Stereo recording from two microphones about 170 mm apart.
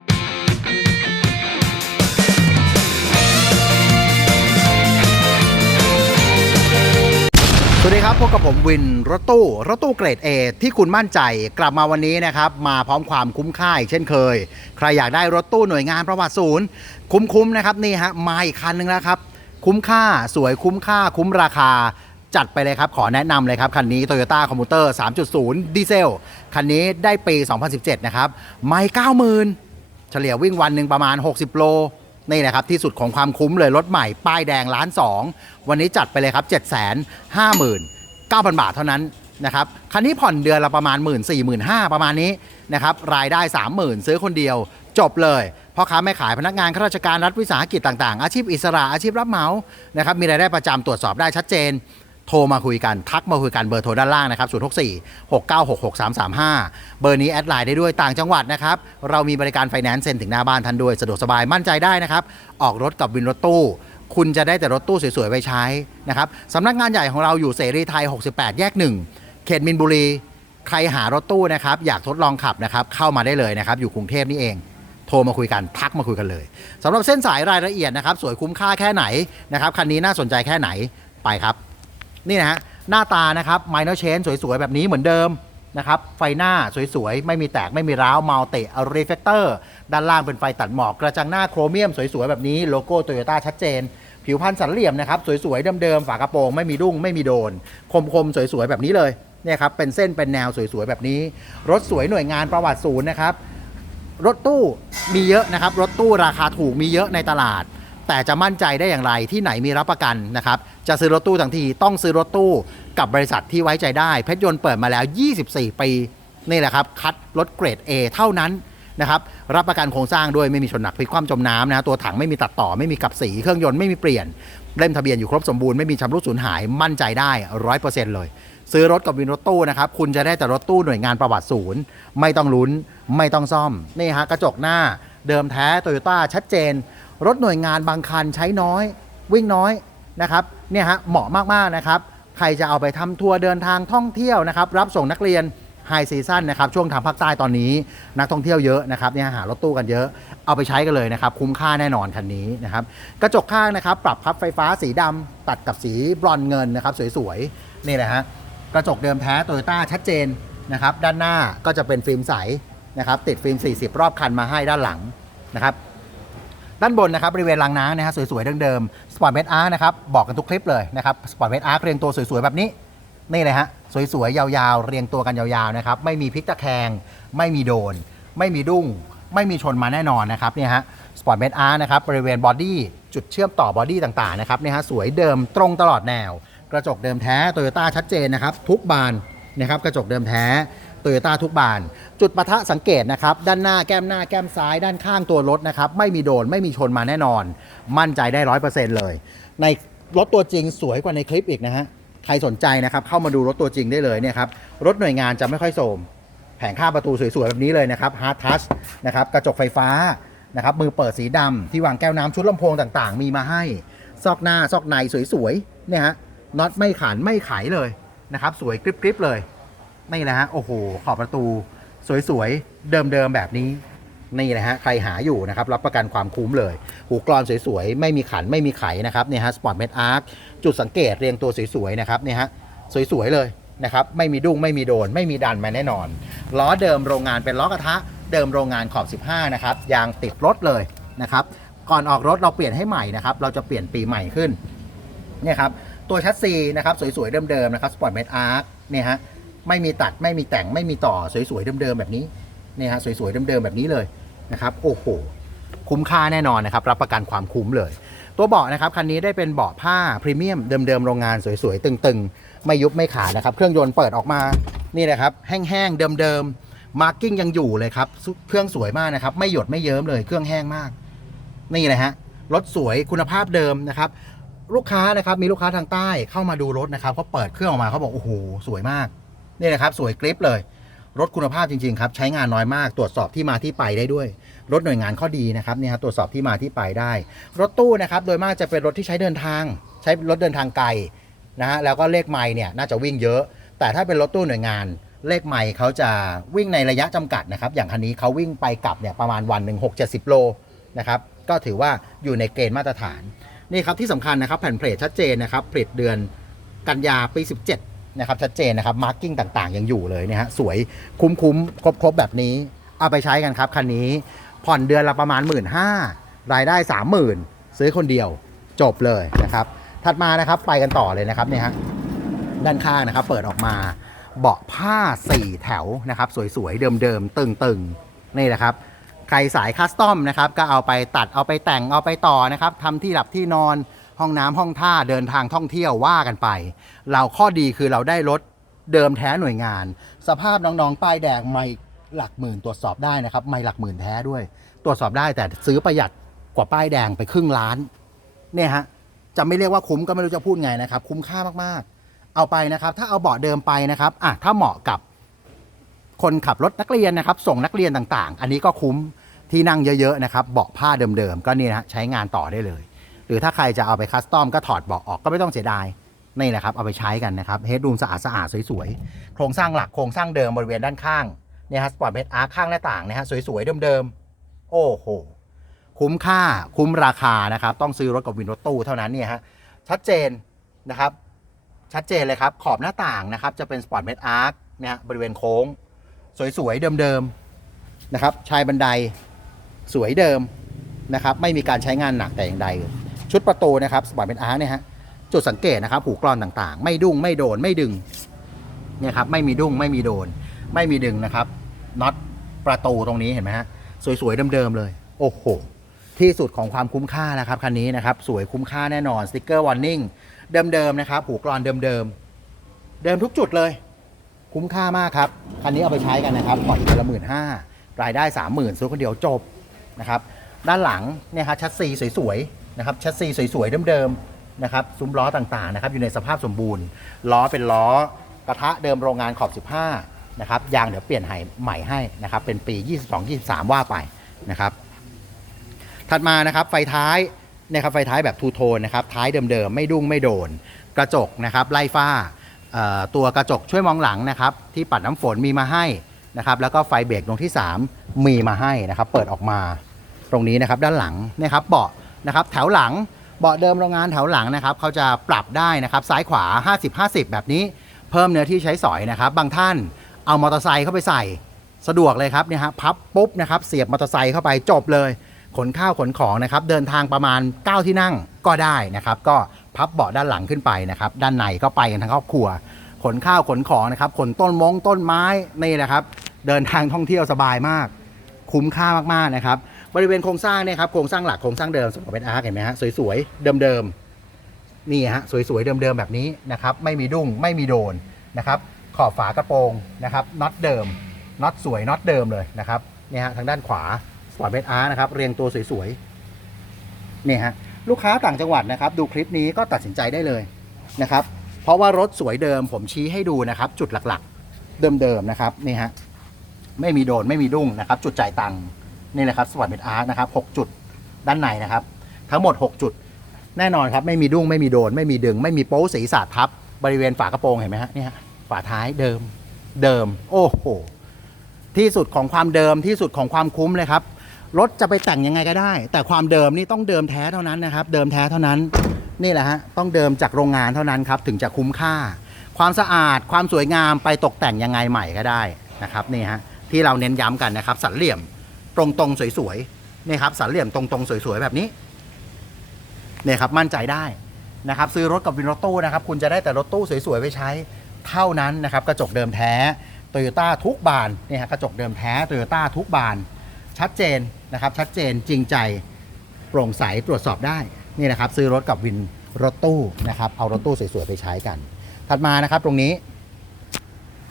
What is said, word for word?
สวัสดีครับพบกับผมวินรถตู้รถตู้เกรด A ที่คุณมั่นใจกลับมาวันนี้นะครับมาพร้อมความคุ้มค่าเช่นเคยใครอยากได้รถตู้หน่วยงานประวัติศูนย์คุ้มๆนะครับนี่ฮะมาอีกคันนึงแล้วครับคุ้มค่าสวยคุ้มค่าคุ้มราคาจัดไปเลยครับขอแนะนำเลยครับคันนี้ Toyota Commuter สามจุดศูนย์ ดีเซลคันนี้ได้ปีสองพันสิบเจ็ดนะครับไม่ เก้าหมื่น เฉลี่ยวิ่งวันหนึ่งประมาณหกสิบโลนี่นะครับที่สุดของความคุ้มเลยรถใหม่ป้ายแดงล้านสองวันนี้จัดไปเลยครับ เจ็ดแสนห้าหมื่นเก้าพัน บาทเท่านั้นนะครับคันนี้ผ่อนเดือนละประมาณ หนึ่งหมื่นสี่ หมื่นห้าพัน ประมาณนี้นะครับรายได้ สามหมื่น ซื้อคนเดียวจบเลยพ่อค้าแม่ขายพนักงานข้าราชการรัฐวิสาหกิจต่างๆอาชีพอิสระอาชีพรับเหมานะครับมีรายได้ประจำตรวจสอบได้ชัดเจนโทรมาคุยกันทักมาคุยกันเบอร์โทรด้านล่างนะครับศูนย์ หก สี่ หก เก้า หก หก สาม สาม ห้าเบอร์นี้แอดไลน์ได้ด้วยต่างจังหวัดนะครับเรามีบริการไฟแนนซ์เซ็นถึงหน้าบ้านทันด้วยสะดวกสบายมั่นใจได้นะครับออกรถกับวินรถตู้คุณจะได้แต่รถตู้สวยๆไปใช้นะครับสำนักงานใหญ่ของเราอยู่เสรีไทยหกสิบแปดแยกหนึ่งเขตมีนบุรีใครหารถตู้นะครับอยากทดลองขับนะครับเข้ามาได้เลยนะครับอยู่กรุงเทพนี่เองโทรมาคุยกันทักมาคุยกันเลยสำหรับเส้นสายรายละเอียดนะครับสวยคุ้มค่าแค่ไหนนะครับคันนี้น่าสนใจแค่ไหนไปครับนี่นะฮะหน้าตานะครับไมเนอร์เชนสวยๆแบบนี้เหมือนเดิมนะครับไฟหน้าสวยๆไม่มีแตกไม่มีร้าวมัลติรีเฟลคเตอร์ด้านล่างเป็นไฟตัดหมอกกระจังหน้าโครเมียมสวยๆแบบนี้โลโก้โตโยต้าชัดเจนผิวพรรณสันเหลี่ยมนะครับสวยๆเดิมๆฝากระโปรงไม่มีดุ้งไม่มีโดนคมๆสวยๆแบบนี้เลยเนี่ยครับเป็นเส้นเป็นแนวสวยๆแบบนี้รถสวยหน่วยงานประวัติศูนย์นะครับรถตู้มีเยอะนะครับรถตู้ราคาถูกมีเยอะในตลาดแต่จะมั่นใจได้อย่างไรที่ไหนมีรับประกันนะครับจะซื้อรถตู้ทั้งทีต้องซื้อรถตู้กับบริษัทที่ไว้ใจได้เพชรยนต์เปิดมาแล้วยี่สิบสี่ปีนี่แหละครับคัดรถเกรด A เท่านั้นนะครับรับประกันโครงสร้างด้วยไม่มีชนหนักพลิกคว่ำจมน้ำนะตัวถังไม่มีตัดต่อไม่มีกับสีเครื่องยนต์ไม่มีเปลี่ยนเล่มทะเบียนอยู่ครบสมบูรณ์ไม่มีชำรุดสูญหายมั่นใจได้ ร้อยเปอร์เซ็นต์ เลยซื้อรถกับวินรถตู้นะครับคุณจะได้แต่รถตู้หน่วยงานประวัติศูนย์ไม่ต้องลุ้นไม่ต้องซ่อมนี่ฮะกระจกหน้าเดิมแท้ Toyota ชัดเจนรถหน่วยงานบางคันใช้น้อยวิ่งน้อยนะครับเนี่ยฮะเหมาะมากๆนะครับใครจะเอาไปทำทัวร์เดินทางท่องเที่ยวนะครับรับส่งนักเรียนไฮซีซั่นนะครับช่วงทางภาคใต้ตอนนี้นักท่องเที่ยวเยอะนะครับเนี่ยหารถตู้กันเยอะเอาไปใช้กันเลยนะครับคุ้มค่าแน่นอนคันนี้นะครับกระจกข้างนะครับปรับพับไฟฟ้าสีดำตัดกับสีบรอนซ์เงินนะครับสวยๆนี่แหละฮะกระจกเดิมแท้ Toyota ชัดเจนนะครับด้านหน้าก็จะเป็นฟิล์มใสนะครับติดฟิล์มสี่สิบรอบคันมาให้ด้านหลังนะครับด้านบนนะครับบริเวณรางน้ำนะฮะสวยๆเดิมๆสปอร์ตเมทอาร์นะครับบอกกันทุกคลิปเลยนะครับสปอร์ตเมทอาร์เรียงตัวสวยๆแบบนี้นี่เลยฮะสวยๆยาวๆเรียงตัวกันยาวๆนะครับไม่มีพลิกตะแคงไม่มีโดนไม่มีดุ้งไม่มีชนมาแน่นอนนะครับเนี่ยฮะสปอร์ตเมทอาร์นะครับบริเวณบอดี้จุดเชื่อมต่อบอดี้ต่างๆนะครับเนี่ยฮะสวยเดิมตรงตลอดแนวกระจกเดิมแท้ Toyota ชัดเจนนะครับทุกบานนะครับกระจกเดิมแท้ Toyota ทุกบานจุดปะทะสังเกตนะครับด้านหน้าแก้มหน้าแก้มซ้ายด้านข้างตัวรถนะครับไม่มีโดนไม่มีชนมาแน่นอนมั่นใจได้ ร้อยเปอร์เซ็นต์ เลยในรถตัวจริงสวยกว่าในคลิปอีกนะฮะใครสนใจนะครับเข้ามาดูรถตัวจริงได้เลยเนี่ยครับรถหน่วยงานจะไม่ค่อยโทรมแผงข้างประตูสวยๆแบบนี้เลยนะครับฮาร์ดทัชนะครับกระจกไฟฟ้านะครับมือเปิดสีดำที่วางแก้วน้ำชุดลำโพงต่างๆมีมาให้ซอกหน้าซอกในสวยๆเนี่ยฮะน็อตไม่ขันไม่ไขเลยนะครับสวยกริบๆเลยนี่แหละฮะโอ้โหขอบประตูสวยๆเดิมๆแบบนี้นี่แหละฮะใครหาอยู่นะครับรับประกันความคุ้มเลยหูกลอนสวยๆไม่มีขันไม่มีไขนะครับเนี่ยฮะสปอร์ตเมทอาร์คจุดสังเกตเรียงตัวสวยๆนะครับเนี่ยฮะสวยๆเลยนะครับไม่มีดุ้งไม่มีโดนไม่มีดันมาแน่นอนล้อเดิมโรงงานเป็นล้อกระทะเดิมโรงงานขอบสิบห้านะครับยางติดรถเลยนะครับก่อนออกรถเราเปลี่ยนให้ใหม่นะครับเราจะเปลี่ยนปีใหม่ขึ้นเนี่ยครับตัวชัสซีนะครับสวยๆเดิมๆนะครับสปอร์ตเมทอาร์คเนี่ยฮะไม่มีตัดไม่มีแต่งไม่มีต่อสวยๆเดิมๆแบบนี้เนี่ยฮะสวยๆเดิมๆแบบนี้เลยนะครับโอ้โหคุ้มค่าแน่นอนนะครับรับประกันความคุ้มเลยตัวเบาะนะครับคันนี้ได้เป็นเบาะผ้าพรีเมียมเดิมๆโรงงานสวยๆตึงๆไม่ยุบไม่ขาดนะครับเครื่องยนต์เปิดออกมานี่แหละครับแห้งๆเดิมๆมาร์กิ้งยังอยู่เลยครับเครื่องสวยมากนะครับไม่หยดไม่เยิ้มเลยเครื่องแห้งมากนี่เลยฮะรถสวยคุณภาพเดิมนะครับลูกค้านะครับมีลูกค้าทางใต้เข้ามาดูรถนะครับเขาเปิดเครื่องออกมาเขาบอกโอ้โหสวยมากนี่แหละครับสวยกริปเลยรถคุณภาพจริงๆครับใช้งานน้อยมากตรวจสอบที่มาที่ไปได้ด้วยรถหน่วยงานข้อดีนะครับเนี่ยตรวจสอบที่มาที่ไปได้รถตู้นะครับโดยมากจะเป็นรถที่ใช้เดินทางใช้รถเดินทางไกล นะฮะแล้วก็เลขไมล์เนี่ยน่าจะวิ่งเยอะแต่ถ้าเป็นรถตู้หน่วยงานเลขไมล์เขาจะวิ่งในระยะจำกัดนะครับอย่างคันนี้เขาวิ่งไปกลับเนี่ยประมาณวันหนึ่งหกเจ็ดสิบโลนะครับก็ถือว่าอยู่ในเกณฑ์มาตรฐานนี่ครับที่สำคัญนะครับแผ่นเพลทชัดเจนนะครับผลิตเดือนกันยาปีสิบเจ็ดนะครับชัดเจนนะครับมาร์กิ้งต่างๆยังอยู่เลยนะฮะสวยคุ้มๆครบๆแบบนี้เอาไปใช้กันครับคันนี้ผ่อนเดือนละประมาณ หนึ่งหมื่นห้าพัน รายได้ สามหมื่น ซื้อคนเดียวจบเลยนะครับถัดมานะครับไปกันต่อเลยนะครับเนี่ยฮะด้านข้างนะครับเปิดออกมาเบาะผ้าสี่แถวนะครับสวยๆเดิมๆตึงๆนี่แหละครับใครสายคัสตอมนะครับก็เอาไปตัดเอาไปแต่งเอาไปต่อนะครับทำที่หลับที่นอนห้องน้ำห้องท่าเดินทางท่องเที่ยวว่ากันไปเราข้อดีคือเราได้รถเดิมแท้หน่วยงานสภาพน้องๆป้ายแดงไม่หลักหมื่นตรวจสอบได้นะครับไม่หลักหมื่นแท้ด้วยตรวจสอบได้แต่ซื้อประหยัดกว่าป้ายแดงไปครึ่งล้านเนี่ยฮะจะไม่เรียกว่าคุ้มก็ไม่รู้จะพูดไงนะครับคุ้มค่ามากๆเอาไปนะครับถ้าเอาเบาะเดิมไปนะครับอ่ะถ้าเหมาะกับคนขับรถนักเรียนนะครับส่งนักเรียนต่างๆอันนี้ก็คุ้มที่นั่งเยอะๆนะครับเบาะผ้าเดิมๆก็นี่นะใช้งานต่อได้เลยหรือถ้าใครจะเอาไปคัสตอมก็ถอดเบาะออกก็ไม่ต้องเสียดายนี่แหละครับเอาไปใช้กันนะครับเฮดรูมสะอาดๆสวยๆโครงสร้างหลักโครงสร้างเดิมบริเวณด้านข้างเนี่ยฮะสปอร์ตเบดอาร์ข้างหน้าต่างนะฮะสวยๆเดิมๆโอ้โหคุ้มค่าคุ้มราคานะครับต้องซื้อรถกับวินรถตู้เท่านั้นเนี่ยฮะชัดเจนนะครับชัดเจนเลยครับขอบหน้าต่างนะครับจะเป็นสปอร์ตเบดอาร์เนี่ยบริเวณโค้งสวยๆเดิมๆนะครับชายบันไดสวยเดิมนะครับไม่มีการใช้งานหนักแต่อย่างใดชุดประตูนะครับสปอร์ตเบดอาร์เนี่ยฮะจุดสังเกตนะครับหูกรอนต่างๆไม่ดุ้งไม่โดนไม่ดึงเนี่ยครับไม่มีดุ้งไม่มีโดนไม่มีดึงนะครับน็อตประตูตรงนี้เห็นไหมฮะสวยๆเดิมๆเลยโอ้โหที่สุดของความคุ้มค่านะครับคันนี้นะครับสวยคุ้มค่าแน่นอนสติ๊กเกอร์วอร์นิ่งเดิมๆนะครับหูกรอนเดิมๆเดิมทุกจุดเลยคุ้มค่ามากครับคันนี้เอาไปใช้กันนะครับผ่อนเดือนละหมื่นห้ารายได้สามหมื่นซื้อคนเดียวจบนะครับด้านหลังเนี่ยครับชัสซีสวยๆนะครับชัสซีสวยๆเดิมๆนะครับซุ้มล้อต่างๆนะครับอยู่ในสภาพสมบูรณ์ล้อเป็นล้อกระทะเดิมโรงงานขอบสิบห้านะครับยางเดี๋ยวเปลี่ยนให้ใหม่ให้นะครับเป็นปียี่สิบสอง ยี่สิบสามว่าไปนะครับถัดมานะครับไฟท้ายนะครับไฟท้ายแบบทูโทนนะครับท้ายเดิมๆไม่ดุ้งไม่โดนกระจกนะครับไล่ฝ้าตัวกระจกช่วยมองหลังนะครับที่ปัดน้ำฝนมีมาให้นะครับแล้วก็ไฟเบรกตรงที่สามมีมาให้นะครับเปิดออกมาตรงนี้นะครับด้านหลังนะครับเบาะนะครับแถวหลังเบาะเดิมโรงงานแถวหลังนะครับเขาจะปรับได้นะครับซ้ายขวาห้าสิบ ห้าสิบแบบนี้เพิ่มเนื้อที่ใช้สอยนะครับบางท่านเอามอเตอร์ไซค์เข้าไปใส่สะดวกเลยครับเนี่ยฮะพับปุ๊บนะครับเสียบมอเตอร์ไซค์เข้าไปจบเลยขนข้าวขนของนะครับเดินทางประมาณเก้าที่นั่งก็ได้นะครับก็พับเบาะด้านหลังขึ้นไปนะครับด้านในก็ไปกันทั้งครอบครัวขนข้าวขนของนะครับขนต้นมงต้นไม้นี่แหละครับเดินทางท่องเที่ยวสบายมากคุ้มค่ามากๆนะครับบริเวณโครงสร้างเนี่ยครับโครงสร้างหลักโครงสร้างเดิมสปอร์ตเบดอาร์เห็นไหมฮะสวยๆเดิมๆนี่ฮะสวยๆเดิมๆแบบนี้นะครับไม่มีดุ้งไม่มีโดนนะครับขอบฝากระโปรงนะครับน็อตเดิมน็อตสวยน็อตเดิมเลยนะครับเนี่ยฮะทางด้านขวาสปอร์ตเบดอาร์นะครับเรียงตัวสวยๆนี่ฮะลูกค้าต่างจังหวัดนะครับดูคลิปนี้ก็ตัดสินใจได้เลยนะครับเพราะว่ารถสวยเดิมผมชี้ให้ดูนะครับจุดหลักๆเดิมๆนะครับนี่ฮะไม่มีโดนไม่มีดุ้งนะครับจุดจ่ายตังค์นี่แหละครับสปอร์ตเบดอาร์นะครับหกจุดด้านในนะครับทั้งหมดหกจุดแน่นอนครับไม่มีดุ้งไม่มีโดนไม่มีดึงไม่มีโป๊ศีรษะทับบริเวณฝากระโปรงเห็นไหมฮะนี่ฮะฝาท้ายเดิมเดิมโอ้โหที่สุดของความเดิมที่สุดของความคุ้มเลยครับรถจะไปแต่งยังไงก็ได้แต่ความเดิมนี่ต้องเดิมแท้เท่านั้นนะครับเดิมแท้เท่านั้นนี่แหละฮะต้องเดิมจากโรงงานเท่านั้นครับถึงจะคุ้มค่าความสะอาดความสวยงามไปตกแต่งยังไงใหม่ก็ได้นะครับนี่ฮะที่เราเน้นย้ำกันนะครับสันเหลี่ยมตรงๆสวยๆนี่ครับสันเหลี่ยมตรงๆสวยๆแบบนี้นี่ครับมั่นใจได้นะครับซื้อรถกับวินรถตู้นะครับคุณจะได้แต่รถตู้สวยๆไปใช้เท่านั้นนะครับกระจกเดิมแท้โตโยต้าทุกบานนี่ฮะกระจกเดิมแท้โตโยต้าทุกบานชัดเจนนะครับชัดเจนจริงใจโปร่งใสตรวจสอบได้นี่นะครับซื้อรถกับวินรถตู้นะครับเอารถตู้สวยๆไปใช้กันถัดมานะครับตรงนี้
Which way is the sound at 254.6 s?
5° left (ahead or behind).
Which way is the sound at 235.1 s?
5° left (ahead or behind).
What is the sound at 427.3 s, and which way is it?
Speech, 5° right (ahead or behind).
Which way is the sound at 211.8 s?
20° left (ahead or behind).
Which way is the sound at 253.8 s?
10° right (ahead or behind).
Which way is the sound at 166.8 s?
5° right (ahead or behind).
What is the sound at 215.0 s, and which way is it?
Speech, 60° left (ahead or behind).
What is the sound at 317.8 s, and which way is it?
Speech, 30° left (ahead or behind).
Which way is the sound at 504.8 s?
20° right (ahead or behind).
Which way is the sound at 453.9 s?
20° right (ahead or behind).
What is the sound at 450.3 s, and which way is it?
Speech, 5° right (ahead or behind).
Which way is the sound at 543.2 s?
5° left (ahead or behind).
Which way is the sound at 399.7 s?
5° right (ahead or behind).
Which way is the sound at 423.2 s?
Centre (ahead or behind).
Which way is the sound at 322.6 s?
35° left (ahead or behind).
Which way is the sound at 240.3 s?
10° right (ahead or behind).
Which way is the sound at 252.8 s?
30° right (ahead or behind).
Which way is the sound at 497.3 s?
20° left (ahead or behind).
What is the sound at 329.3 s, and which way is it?
Speech, 15° left (ahead or behind).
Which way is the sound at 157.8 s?
Centre (ahead or behind).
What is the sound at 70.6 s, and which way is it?
Speech, 10° right (ahead or behind).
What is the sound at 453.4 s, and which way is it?
A man's voice, 25° right (ahead or behind).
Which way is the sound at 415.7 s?
30° right (ahead or behind).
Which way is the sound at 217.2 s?
10° left (ahead or behind).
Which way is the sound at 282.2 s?
Centre (ahead or behind).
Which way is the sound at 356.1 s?
20° right (ahead or behind).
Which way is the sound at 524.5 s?
15° left (ahead or behind).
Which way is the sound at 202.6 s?
25° left (ahead or behind).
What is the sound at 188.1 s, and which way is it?
A man's voice, centre (ahead or behind).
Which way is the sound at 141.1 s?
10° right (ahead or behind).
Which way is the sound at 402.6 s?
5° right (ahead or behind).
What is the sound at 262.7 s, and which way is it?
A man's voice, 5° left (ahead or behind).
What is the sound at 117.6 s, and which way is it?
A man's voice, 5° right (ahead or behind).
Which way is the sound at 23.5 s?
Centre (ahead or behind).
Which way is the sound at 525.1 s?
40° left (ahead or behind).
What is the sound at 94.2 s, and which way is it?
A man's voice, 10° left (ahead or behind).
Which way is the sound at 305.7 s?
Centre (ahead or behind).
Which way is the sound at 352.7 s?
25° right (ahead or behind).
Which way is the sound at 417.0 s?
20° right (ahead or behind).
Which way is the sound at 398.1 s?
15° right (ahead or behind).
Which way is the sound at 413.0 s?
Centre (ahead or behind).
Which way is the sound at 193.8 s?
40° right (ahead or behind).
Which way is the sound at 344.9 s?
5° left (ahead or behind).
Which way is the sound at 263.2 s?
20° right (ahead or behind).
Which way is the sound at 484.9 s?
5° left (ahead or behind).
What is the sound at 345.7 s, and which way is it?
A man's voice, 25° right (ahead or behind).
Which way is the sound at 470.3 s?
5° right (ahead or behind).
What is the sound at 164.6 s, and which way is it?
A man's voice, 5° right (ahead or behind).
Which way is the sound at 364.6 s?
Centre (ahead or behind).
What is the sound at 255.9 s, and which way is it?
A woman's voice, 5° right (ahead or behind).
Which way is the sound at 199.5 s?
40° left (ahead or behind).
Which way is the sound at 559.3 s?
25° right (ahead or behind).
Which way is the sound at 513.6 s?
15° left (ahead or behind).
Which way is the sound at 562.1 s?
15° right (ahead or behind).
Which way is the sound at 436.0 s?
Centre (ahead or behind).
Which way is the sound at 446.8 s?
5° right (ahead or behind).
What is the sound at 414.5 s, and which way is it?
Speech, 20° right (ahead or behind).